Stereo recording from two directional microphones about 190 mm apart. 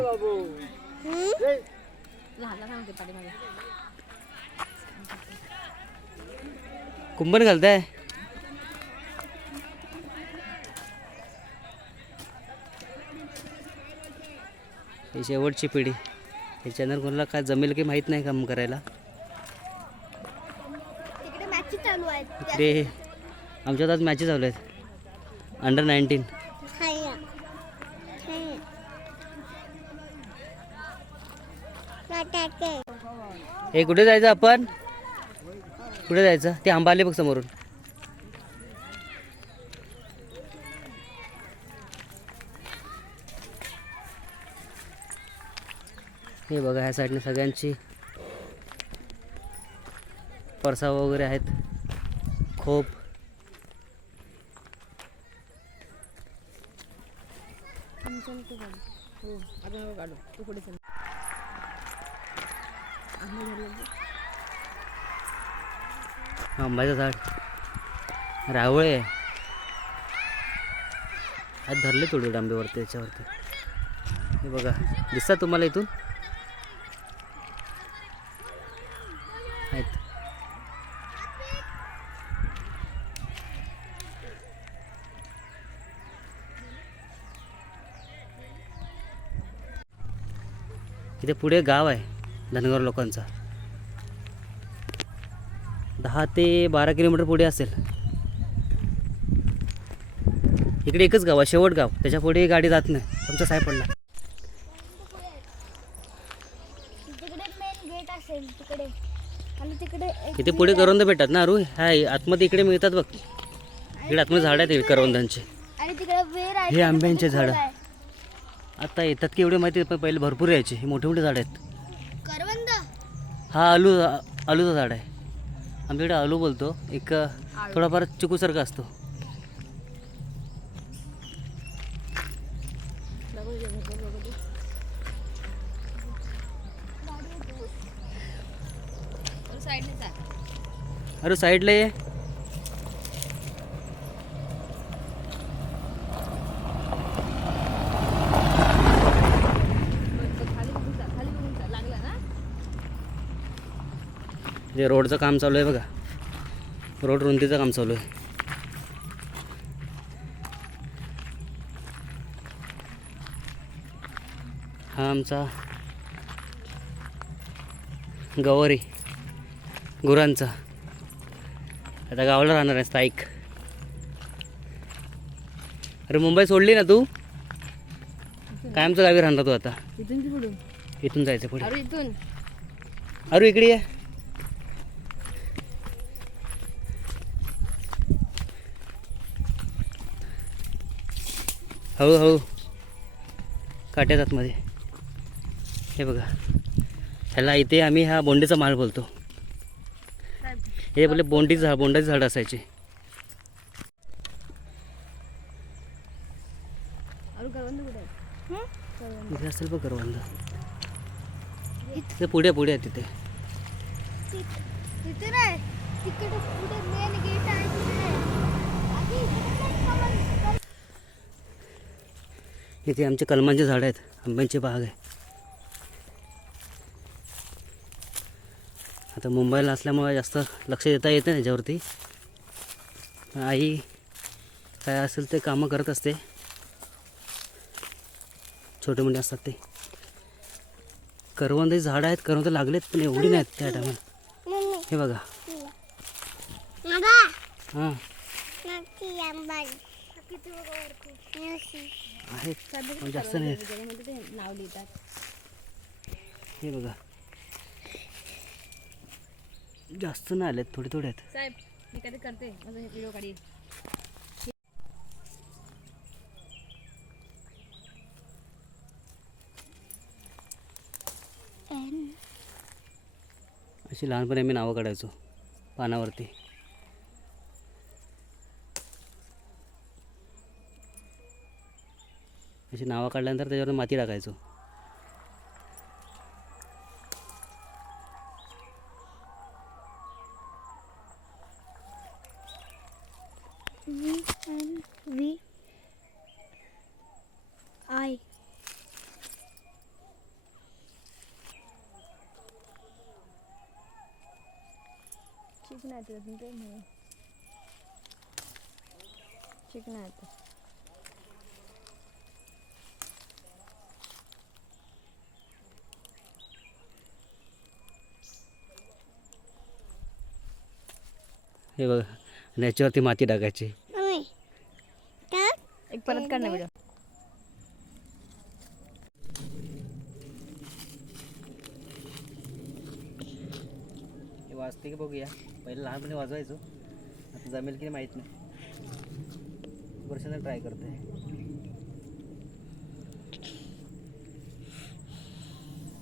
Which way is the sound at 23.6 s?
5° right (ahead or behind).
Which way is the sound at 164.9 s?
Centre (ahead or behind).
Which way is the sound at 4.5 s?
10° left (ahead or behind).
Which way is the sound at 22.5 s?
Centre (ahead or behind).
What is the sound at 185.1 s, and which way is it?
Clip-clop, 10° left (ahead or behind).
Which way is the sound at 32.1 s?
25° right (ahead or behind).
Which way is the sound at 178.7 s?
Centre (ahead or behind).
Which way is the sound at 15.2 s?
Centre (ahead or behind).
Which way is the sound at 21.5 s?
15° left (ahead or behind).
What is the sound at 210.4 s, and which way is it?
Keys jangling, centre (ahead or behind).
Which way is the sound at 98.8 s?
5° right (ahead or behind).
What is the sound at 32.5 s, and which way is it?
Speech, 25° right (ahead or behind).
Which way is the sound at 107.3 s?
45° right (ahead or behind).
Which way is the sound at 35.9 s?
Centre (ahead or behind).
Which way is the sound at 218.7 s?
25° right (ahead or behind).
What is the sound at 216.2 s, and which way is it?
Speech, 20° left (ahead or behind).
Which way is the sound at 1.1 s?
25° right (ahead or behind).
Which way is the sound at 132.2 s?
15° right (ahead or behind).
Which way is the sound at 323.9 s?
35° right (ahead or behind).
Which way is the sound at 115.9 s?
25° left (ahead or behind).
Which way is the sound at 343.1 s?
30° right (ahead or behind).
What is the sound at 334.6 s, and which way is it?
Speech, 5° right (ahead or behind).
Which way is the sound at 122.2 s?
60° right (ahead or behind).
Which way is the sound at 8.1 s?
55° right (ahead or behind).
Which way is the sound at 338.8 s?
20° left (ahead or behind).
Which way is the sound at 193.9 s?
Centre (ahead or behind).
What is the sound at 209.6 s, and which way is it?
Speech, 10° left (ahead or behind).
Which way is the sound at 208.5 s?
5° right (ahead or behind).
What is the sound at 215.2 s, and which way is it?
Speech, 10° right (ahead or behind).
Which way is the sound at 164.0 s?
5° left (ahead or behind).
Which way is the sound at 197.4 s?
Centre (ahead or behind).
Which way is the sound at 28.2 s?
25° right (ahead or behind).